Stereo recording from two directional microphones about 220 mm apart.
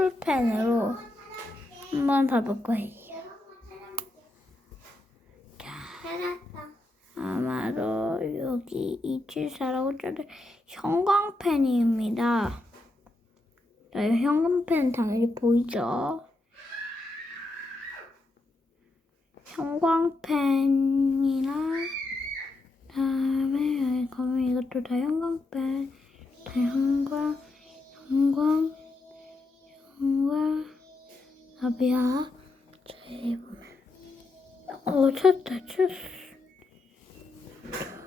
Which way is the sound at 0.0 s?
5° right (ahead or behind).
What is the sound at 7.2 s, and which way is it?
Speech, 5° right (ahead or behind).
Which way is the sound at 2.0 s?
5° right (ahead or behind).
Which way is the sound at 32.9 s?
25° right (ahead or behind).